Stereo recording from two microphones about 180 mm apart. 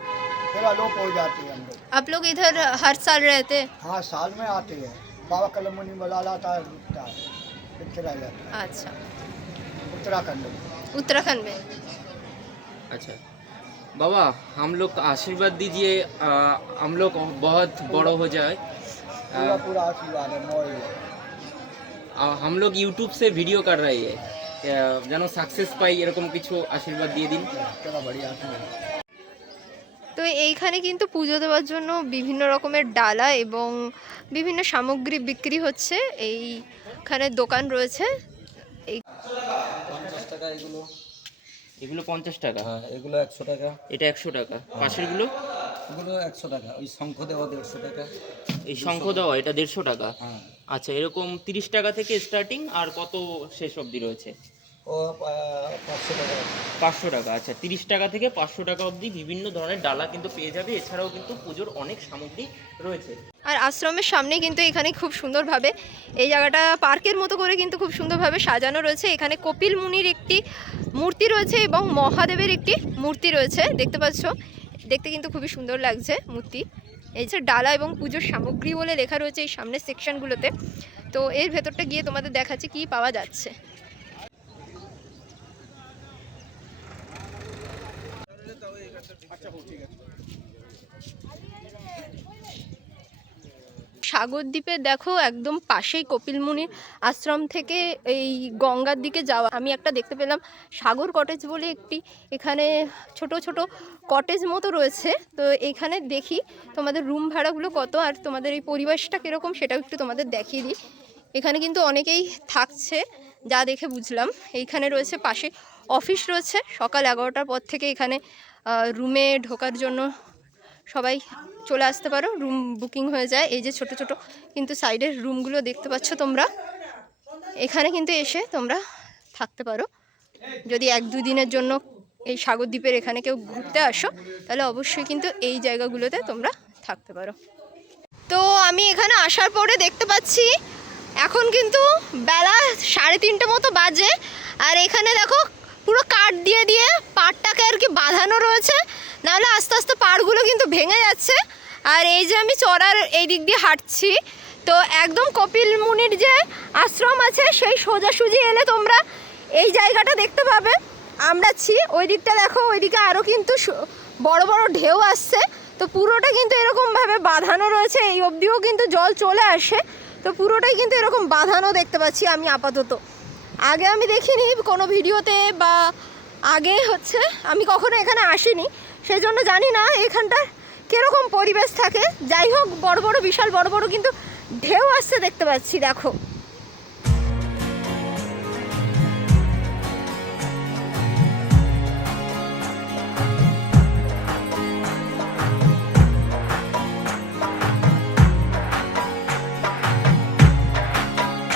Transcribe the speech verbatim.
फिर अलोप हो जाती है हम लोग। आप लोग इधर हर साल रहते हैं? हाँ, साल में आते हैं। बाबा कलम मुनि बुला लाता है, रुकता है, फिर चला जाता है। अच्छा, उत्तराखंड में। उत्तराखंड में, अच्छा। बाबा हम लोग का आशीर्वाद दीजिए, हम लोग बहुत बड़ा हो जाए। पूरा पूरा आशीर्वाद है। हम लोग यूट्यूब से वीडियो कर रहे हैं, जानो सक्सेस पाई, एरकम किछु आशीर्वाद दिए दिन। चलो बढ़िया। তো এইখানে কিন্তু পুজো দেওয়ার জন্য বিভিন্ন রকমের ডালা এবং বিভিন্ন সামগ্রী বিক্রি হচ্ছে। এইখানে দোকান রয়েছে। এই পঞ্চাশ টাকা এগুলো, এগুলো পঞ্চাশ টাকা। হ্যাঁ, এগুলো একশো টাকা। এটা একশো টাকা। পাশেরগুলো এগুলো একশো টাকা। ওই শঙ্খ দেওয়া দেড়শো টাকা। এই শঙ্খ দেওয়া এটা দেড়শো টাকা। হ্যাঁ, আচ্ছা। এরকম তিরিশ টাকা থেকে স্টার্টিং, আর কত শেষ অবধি রয়েছে? ও পাঁচশো টাকা। পাঁচশো টাকা। আচ্ছা, তিরিশ টাকা থেকে পাঁচশো টাকা অবধি বিভিন্ন ধরনের ডালা কিন্তু পেয়ে যাবে। এছাড়াও কিন্তু পুজোর অনেক সামগ্রী রয়েছে। আর আশ্রমের সামনে কিন্তু এখানে খুব সুন্দরভাবে এই জায়গাটা পার্কের মতো করে কিন্তু খুব সুন্দরভাবে সাজানো রয়েছে। এখানে কপিল মুনির একটি মূর্তি রয়েছে এবং মহাদেবের একটি মূর্তি রয়েছে, দেখতে পাচ্ছ। দেখতে কিন্তু খুবই সুন্দর লাগছে মূর্তি। এই যে ডালা এবং পুজোর সামগ্রী বলে লেখা রয়েছে এই সামনের সেকশনগুলোতে। তো এর ভেতরটা গিয়ে তোমাদের দেখাচ্ছি কি পাওয়া যাচ্ছে। সাগরদ্বীপের দেখো একদম পাশেই কপিলমুনির আশ্রম থেকে এই গঙ্গার দিকে যাওয়া। আমি একটা দেখতে পেলাম সাগর কটেজ বলে একটি, এখানে ছোট ছোট কটেজ মতো রয়েছে। তো এখানে দেখি তোমাদের রুম ভাড়াগুলো কত আর তোমাদের এই পরিবেশটা কীরকম সেটাও একটু তোমাদের দেখিয়ে দিই। এখানে কিন্তু অনেকেই থাকছে যা দেখে বুঝলাম। এইখানে রয়েছে পাশে অফিস রয়েছে। সকাল এগারোটার পর থেকে এখানে রুমে ঢোকার জন্য সবাই চলে আসতে পারো, রুম বুকিং হয়ে যায়। এই যে ছোট ছোট কিন্তু সাইডের রুমগুলো দেখতে পাচ্ছ তোমরা, এখানে কিন্তু এসে তোমরা থাকতে পারো। যদি এক দুই দিনের জন্য এই সাগরদ্বীপের এখানে কেউ ঘুরতে আসো তাহলে অবশ্যই কিন্তু এই জায়গাগুলোতে তোমরা থাকতে পারো। তো আমি এখানে আসার পরে দেখতে পাচ্ছি এখন কিন্তু বেলা সাড়ে তিনটে মতো বাজে। আর এখানে দেখো পুরো কাঠ দিয়ে দিয়ে পাড়টাকে আর কি বাঁধানো রয়েছে, নাহলে আস্তে আস্তে পাড়গুলো কিন্তু ভেঙে যাচ্ছে। আর এই যে আমি চড়ার এই দিক দিয়ে হাঁটছি, তো একদম কপিল মুনির যে আশ্রম আছে সেই সোজাসুজি এলে তোমরা এই জায়গাটা দেখতে পাবে। আমরা ছি ওই দিকটা দেখো, ওইদিকে আরও কিন্তু বড় বড় ঢেউ আসছে। তো পুরোটা কিন্তু এরকমভাবে বাঁধানো রয়েছে, এই অবধিও কিন্তু জল চলে আসে। তো পুরোটাই কিন্তু এরকম বাঁধানো দেখতে পাচ্ছি আমি আপাতত। আগে আমি দেখিনি কোনো ভিডিওতে, বা আগে হচ্ছে আমি কখনো এখানে আসিনি, সেই জন্য জানি না এখানটার কীরকম পরিবেশ থাকে। যাই হোক, বড় বড় বিশাল বড় বড় কিন্তু ঢেউ আসছে দেখতে পাচ্ছি, দেখো।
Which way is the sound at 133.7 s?
5° left (ahead or behind).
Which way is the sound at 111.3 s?
25° right (ahead or behind).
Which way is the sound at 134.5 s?
5° right (ahead or behind).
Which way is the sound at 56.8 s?
55° left (ahead or behind).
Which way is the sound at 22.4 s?
70° right (ahead or behind).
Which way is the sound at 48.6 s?
45° left (ahead or behind).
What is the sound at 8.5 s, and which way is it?
A woman's voice, centre (ahead or behind).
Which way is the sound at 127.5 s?
10° right (ahead or behind).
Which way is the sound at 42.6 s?
35° left (ahead or behind).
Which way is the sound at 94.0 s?
Centre (ahead or behind).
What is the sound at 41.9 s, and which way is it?
A man's voice, 50° left (ahead or behind).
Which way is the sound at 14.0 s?
70° right (ahead or behind).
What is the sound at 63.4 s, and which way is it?
Speech, centre (ahead or behind).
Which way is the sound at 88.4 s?
60° right (ahead or behind).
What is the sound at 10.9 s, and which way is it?
A woman's voice, centre (ahead or behind).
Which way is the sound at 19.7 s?
10° right (ahead or behind).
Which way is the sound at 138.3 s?
10° right (ahead or behind).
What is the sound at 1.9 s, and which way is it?
A woman's voice, centre (ahead or behind).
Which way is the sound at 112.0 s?
20° right (ahead or behind).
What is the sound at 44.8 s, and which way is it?
A man's voice, 50° left (ahead or behind).